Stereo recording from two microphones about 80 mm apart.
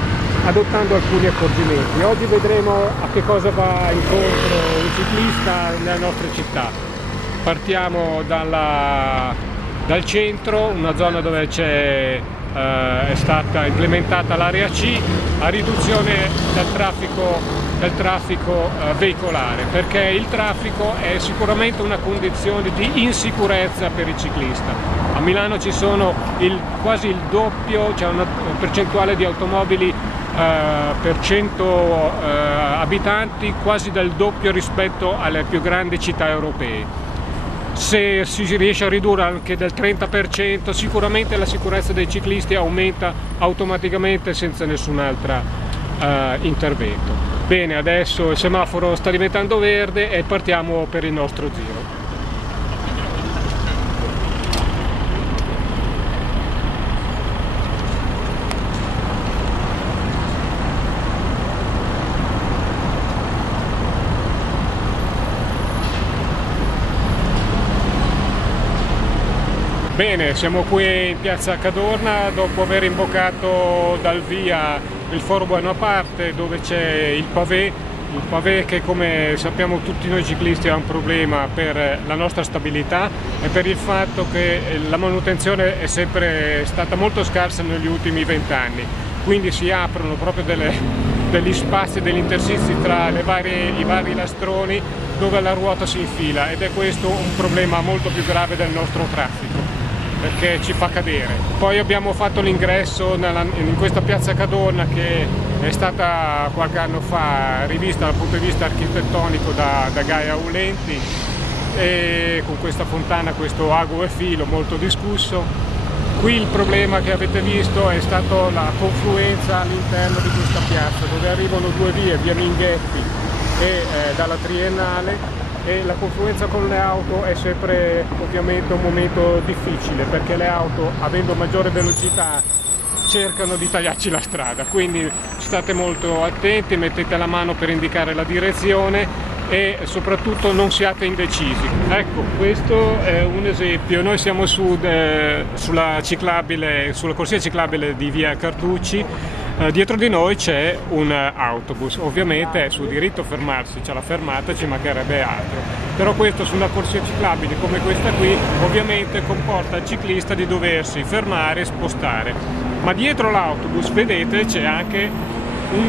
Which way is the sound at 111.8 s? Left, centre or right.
Centre.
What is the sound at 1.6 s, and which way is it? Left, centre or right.
Speech, centre.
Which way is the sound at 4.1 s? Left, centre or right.
Centre.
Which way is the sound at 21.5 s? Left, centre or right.
Centre.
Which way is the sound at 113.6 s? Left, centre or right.
Centre.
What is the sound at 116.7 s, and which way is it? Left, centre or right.
Speech, centre.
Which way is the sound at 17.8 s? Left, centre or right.
Centre.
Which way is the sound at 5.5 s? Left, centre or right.
Right.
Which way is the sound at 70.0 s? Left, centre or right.
Centre.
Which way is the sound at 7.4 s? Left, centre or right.
Centre.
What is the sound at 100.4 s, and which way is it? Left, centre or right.
Speech, centre.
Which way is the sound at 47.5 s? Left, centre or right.
Centre.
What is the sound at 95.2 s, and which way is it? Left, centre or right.
Speech, centre.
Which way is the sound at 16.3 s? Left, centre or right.
Centre.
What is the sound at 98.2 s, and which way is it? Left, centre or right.
Speech, centre.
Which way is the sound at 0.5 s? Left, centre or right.
Right.